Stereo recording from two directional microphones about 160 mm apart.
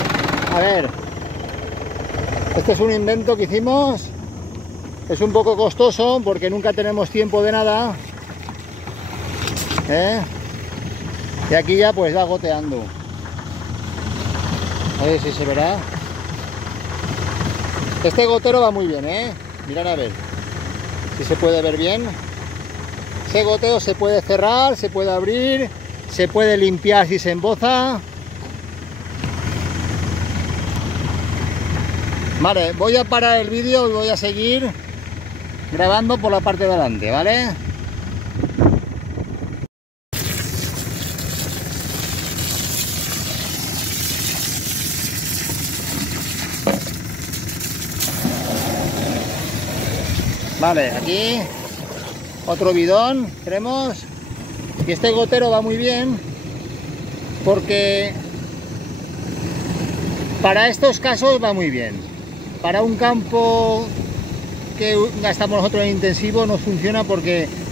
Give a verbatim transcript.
A ver, este es un invento que hicimos, es un poco costoso porque nunca tenemos tiempo de nada, ¿eh? Y aquí ya pues va goteando, a ver si se verá. Este gotero va muy bien, ¿eh? Mirad a ver si se puede ver bien. Ese goteo se puede cerrar, se puede abrir, se puede limpiar si se emboza. Vale, voy a parar el vídeo y voy a seguir grabando por la parte de adelante, ¿vale? Vale, aquí otro bidón tenemos. Y este gotero va muy bien porque para estos casos va muy bien. Para un campo que gastamos nosotros en intensivo no funciona porque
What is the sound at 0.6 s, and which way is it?
Speech, 25° left (ahead or behind).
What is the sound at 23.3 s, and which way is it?
Speech, 30° left (ahead or behind).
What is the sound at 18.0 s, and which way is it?
Speech, 35° left (ahead or behind).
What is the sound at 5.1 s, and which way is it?
Speech, 10° left (ahead or behind).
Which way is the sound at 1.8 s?
55° left (ahead or behind).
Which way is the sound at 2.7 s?
15° left (ahead or behind).